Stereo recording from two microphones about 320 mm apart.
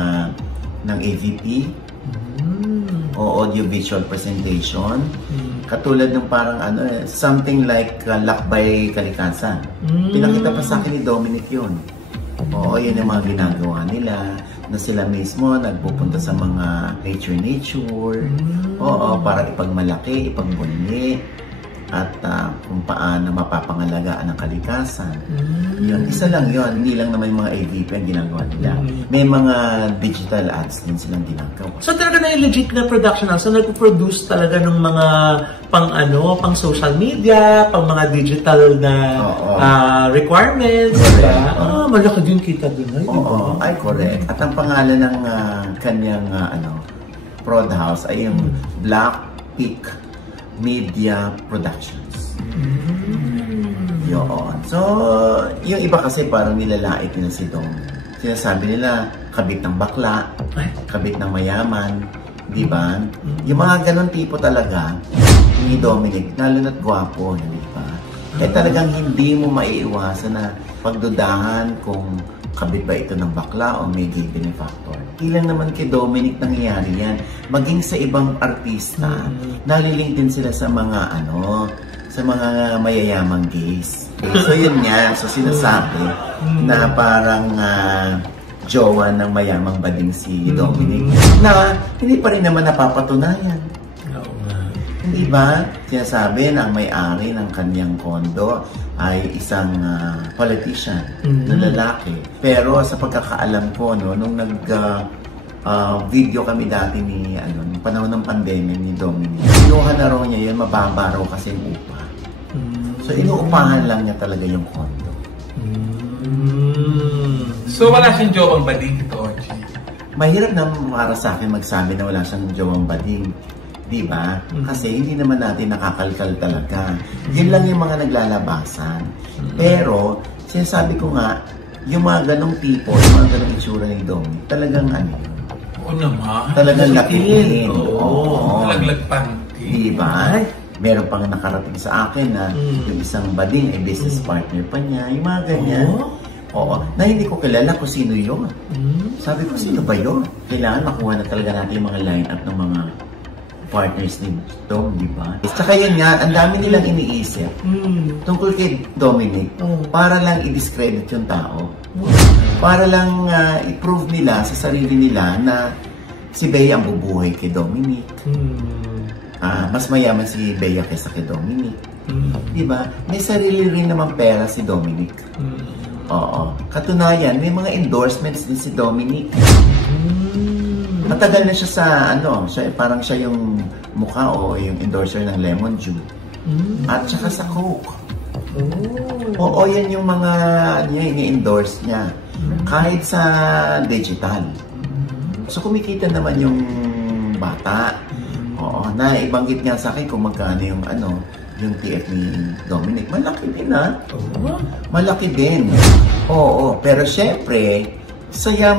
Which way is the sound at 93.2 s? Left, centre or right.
Centre.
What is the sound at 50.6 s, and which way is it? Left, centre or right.
Speech, centre.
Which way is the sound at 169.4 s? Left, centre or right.
Centre.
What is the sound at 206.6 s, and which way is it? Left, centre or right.
A man's voice, centre.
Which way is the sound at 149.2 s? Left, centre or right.
Centre.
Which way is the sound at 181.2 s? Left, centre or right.
Centre.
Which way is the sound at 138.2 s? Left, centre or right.
Centre.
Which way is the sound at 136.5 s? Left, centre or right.
Centre.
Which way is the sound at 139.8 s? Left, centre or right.
Centre.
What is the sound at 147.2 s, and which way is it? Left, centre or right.
Speech, centre.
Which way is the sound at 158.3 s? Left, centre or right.
Centre.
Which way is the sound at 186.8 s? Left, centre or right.
Centre.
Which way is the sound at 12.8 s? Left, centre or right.
Centre.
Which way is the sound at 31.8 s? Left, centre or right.
Centre.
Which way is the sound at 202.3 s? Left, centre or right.
Centre.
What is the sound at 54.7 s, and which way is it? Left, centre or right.
Speech, centre.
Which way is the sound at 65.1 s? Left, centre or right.
Centre.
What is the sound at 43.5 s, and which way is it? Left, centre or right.
A man's voice, centre.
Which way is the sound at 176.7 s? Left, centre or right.
Centre.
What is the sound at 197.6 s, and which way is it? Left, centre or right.
A man's voice, centre.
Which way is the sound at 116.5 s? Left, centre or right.
Centre.